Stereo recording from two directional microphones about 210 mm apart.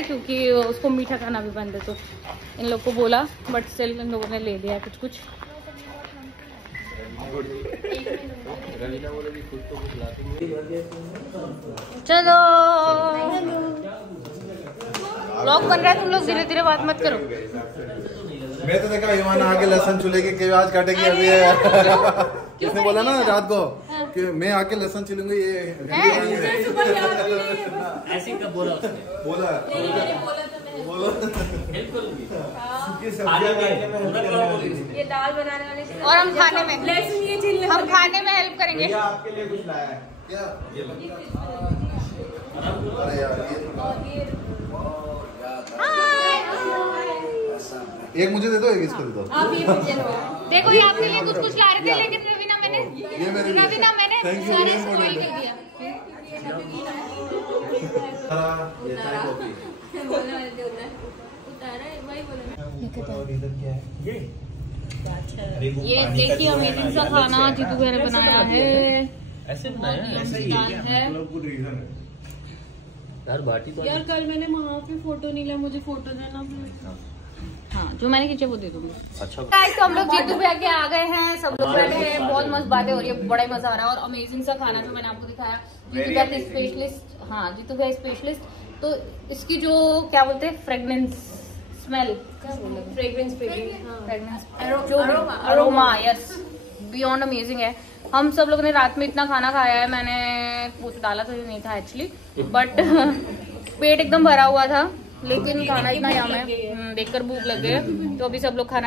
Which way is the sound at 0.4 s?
25° right (ahead or behind).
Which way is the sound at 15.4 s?
20° right (ahead or behind).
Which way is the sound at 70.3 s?
30° left (ahead or behind).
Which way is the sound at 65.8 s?
30° right (ahead or behind).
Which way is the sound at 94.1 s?
5° left (ahead or behind).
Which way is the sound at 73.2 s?
45° left (ahead or behind).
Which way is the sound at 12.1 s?
15° right (ahead or behind).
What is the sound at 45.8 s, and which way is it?
Children playing, 5° left (ahead or behind).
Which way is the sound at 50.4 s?
35° right (ahead or behind).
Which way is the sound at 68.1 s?
15° left (ahead or behind).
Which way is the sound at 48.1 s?
40° right (ahead or behind).